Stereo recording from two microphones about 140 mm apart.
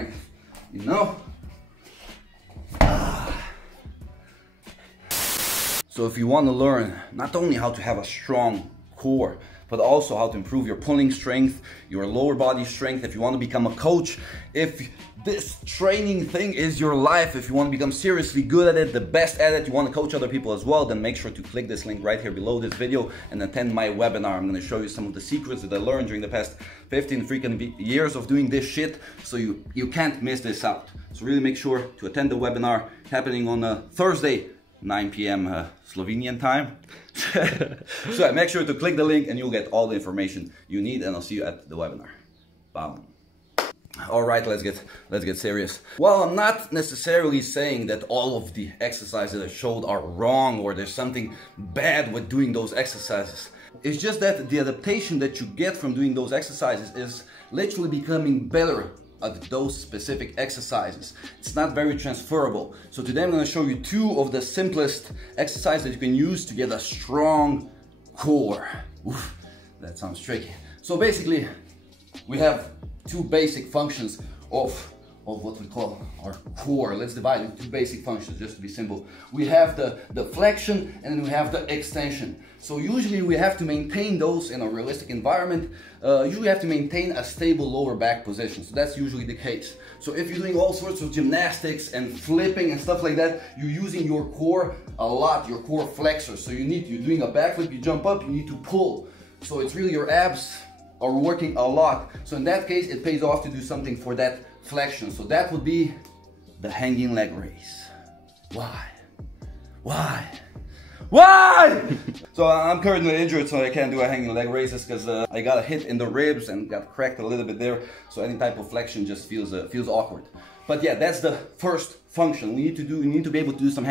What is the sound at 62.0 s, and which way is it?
Speech, 15° right (ahead or behind).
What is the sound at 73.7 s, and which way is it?
Speech, 10° right (ahead or behind).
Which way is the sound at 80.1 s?
10° left (ahead or behind).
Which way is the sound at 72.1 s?
Centre (ahead or behind).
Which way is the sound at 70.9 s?
15° right (ahead or behind).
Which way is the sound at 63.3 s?
40° right (ahead or behind).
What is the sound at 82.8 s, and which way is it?
Speech, 5° right (ahead or behind).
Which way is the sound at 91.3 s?
15° right (ahead or behind).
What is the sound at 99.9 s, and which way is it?
Speech, 10° right (ahead or behind).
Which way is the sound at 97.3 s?
5° right (ahead or behind).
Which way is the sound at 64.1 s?
40° right (ahead or behind).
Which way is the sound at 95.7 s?
Centre (ahead or behind).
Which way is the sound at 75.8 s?
Centre (ahead or behind).